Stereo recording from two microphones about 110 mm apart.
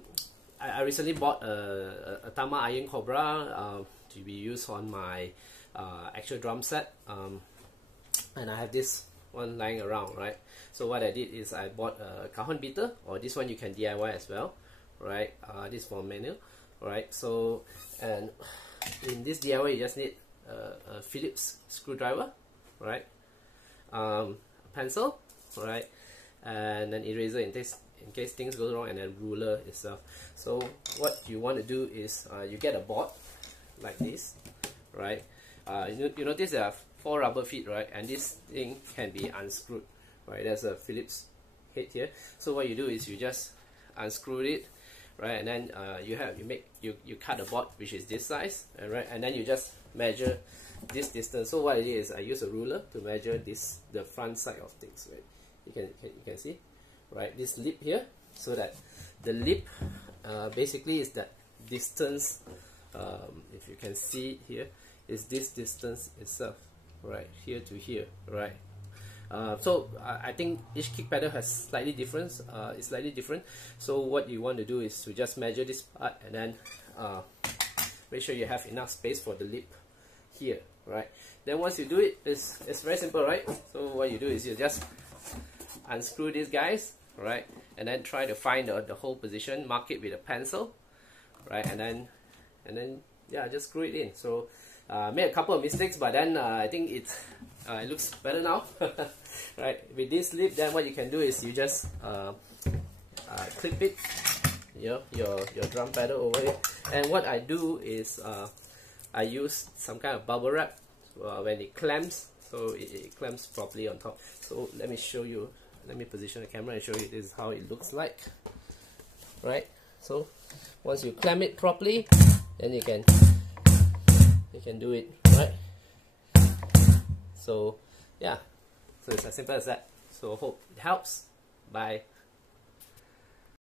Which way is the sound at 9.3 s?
10° left (ahead or behind).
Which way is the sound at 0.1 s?
10° left (ahead or behind).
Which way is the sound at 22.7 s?
15° left (ahead or behind).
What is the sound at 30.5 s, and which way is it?
Cutlery, 30° left (ahead or behind).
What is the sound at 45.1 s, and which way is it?
Speech, 10° left (ahead or behind).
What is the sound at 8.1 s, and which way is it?
Speech, 35° left (ahead or behind).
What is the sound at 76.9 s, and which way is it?
Cutlery, 30° left (ahead or behind).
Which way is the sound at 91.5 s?
10° left (ahead or behind).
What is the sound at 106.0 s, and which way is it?
Speech, 20° left (ahead or behind).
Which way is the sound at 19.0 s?
25° left (ahead or behind).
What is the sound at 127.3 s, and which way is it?
Speech, 55° left (ahead or behind).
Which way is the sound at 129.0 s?
20° left (ahead or behind).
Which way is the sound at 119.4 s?
35° left (ahead or behind).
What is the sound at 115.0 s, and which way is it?
Speech, 30° left (ahead or behind).